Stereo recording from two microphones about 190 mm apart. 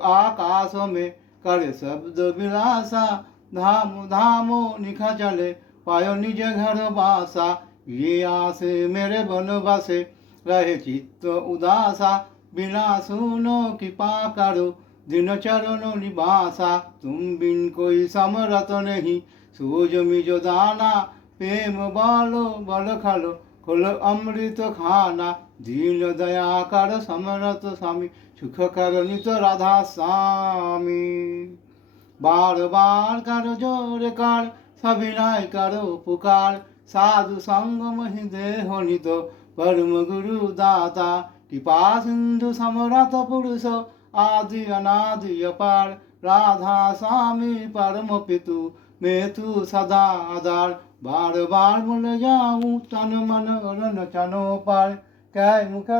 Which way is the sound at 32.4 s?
30° right (ahead or behind).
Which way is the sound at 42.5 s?
30° right (ahead or behind).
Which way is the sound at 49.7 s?
30° right (ahead or behind).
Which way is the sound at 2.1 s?
30° right (ahead or behind).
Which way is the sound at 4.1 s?
30° right (ahead or behind).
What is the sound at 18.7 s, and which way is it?
Speech, 30° right (ahead or behind).